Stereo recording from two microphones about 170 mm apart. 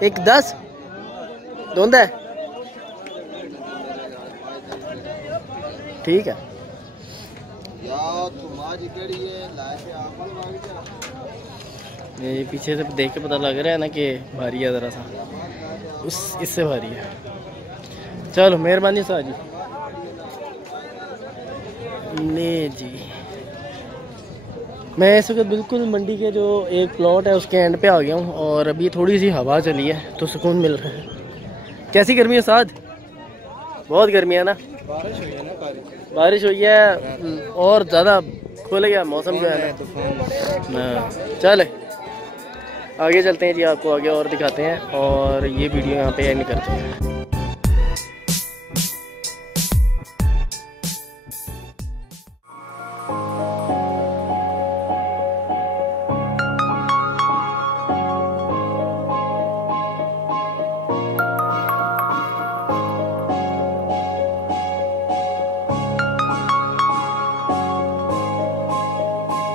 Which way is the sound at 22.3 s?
10° right (ahead or behind).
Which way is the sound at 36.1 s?
25° right (ahead or behind).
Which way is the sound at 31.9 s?
15° right (ahead or behind).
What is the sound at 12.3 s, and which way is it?
Speech, 10° right (ahead or behind).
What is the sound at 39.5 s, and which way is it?
A man's voice, 55° right (ahead or behind).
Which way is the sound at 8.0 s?
30° right (ahead or behind).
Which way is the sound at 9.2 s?
35° right (ahead or behind).